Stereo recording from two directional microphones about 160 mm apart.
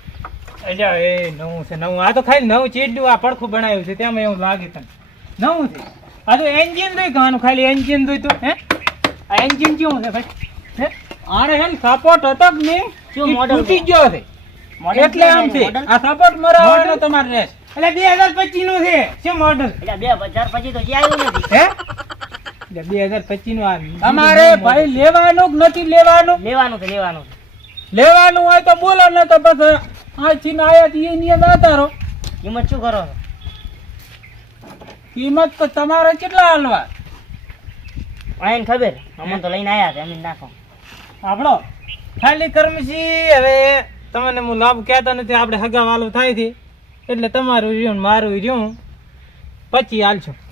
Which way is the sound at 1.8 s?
45° left (ahead or behind).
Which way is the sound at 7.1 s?
30° left (ahead or behind).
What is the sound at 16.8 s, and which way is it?
A man's voice, 50° left (ahead or behind).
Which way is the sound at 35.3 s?
20° left (ahead or behind).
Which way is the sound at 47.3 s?
40° left (ahead or behind).